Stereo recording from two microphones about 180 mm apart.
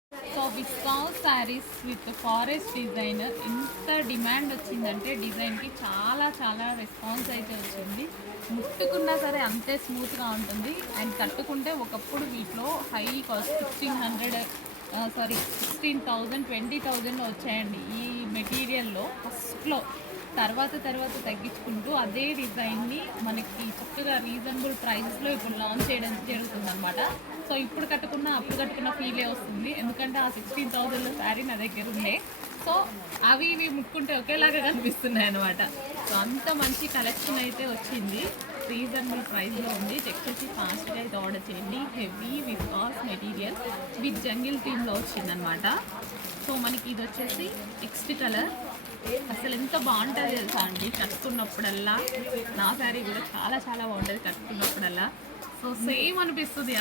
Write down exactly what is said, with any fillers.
So viscous saris with forest design ఎంత demand వచ్చిందంటే డిజైన్కి చాలా చాలా రెస్పాన్స్ అయితే వచ్చింది. ముట్టుకున్నా సరే అంతే స్మూత్గా ఉంటుంది. అండ్ కట్టుకుంటే ఒకప్పుడు వీటిలో high cost sixteen hundred sorry sixteen thousand twenty థౌజండ్లో వచ్చాయండి ఈ మెటీరియల్లో ఫస్ట్లో. తర్వాత తర్వాత తగ్గించుకుంటూ అదే డిజైన్ని మనకి చక్కగా రీజనబుల్ ప్రైస్లో ఇప్పుడు లాంచ్ చేయడం జరుగుతుంది అనమాట. సో ఇప్పుడు కట్టుకున్న అప్పుడు కట్టుకున్న ఫీలే వస్తుంది, ఎందుకంటే ఆ సిక్స్టీన్ థౌజండ్లో శారీ నా దగ్గర ఉండే. సో అవి ఇవి ముట్టుకుంటే ఒకేలాగా కనిపిస్తున్నాయి అనమాట. సో అంత మంచి కలెక్షన్ అయితే వచ్చింది, రీజనబుల్ ప్రైస్లో ఉంది. చెక్ చేసి ఫాస్ట్గా అయితే ఆర్డర్ చేయండి. Heavy viscous material with jungle థీమ్లో వచ్చిందనమాట. సో మనకి ఇది వచ్చేసి నెక్స్ట్ కలర్. అసలు ఎంత బాగుంటుంది తెలుసా అండి కట్టుకున్నప్పుడల్లా. నా శారీ కూడా చాలా చాలా బాగుంటుంది కట్టుకున్నప్పుడల్లా. సో సేమ్ అనిపిస్తుంది.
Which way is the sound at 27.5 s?
45° left (ahead or behind).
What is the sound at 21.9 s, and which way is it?
A woman's voice, 45° left (ahead or behind).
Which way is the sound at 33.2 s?
50° left (ahead or behind).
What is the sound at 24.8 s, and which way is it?
A woman's voice, 45° left (ahead or behind).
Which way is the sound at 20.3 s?
45° left (ahead or behind).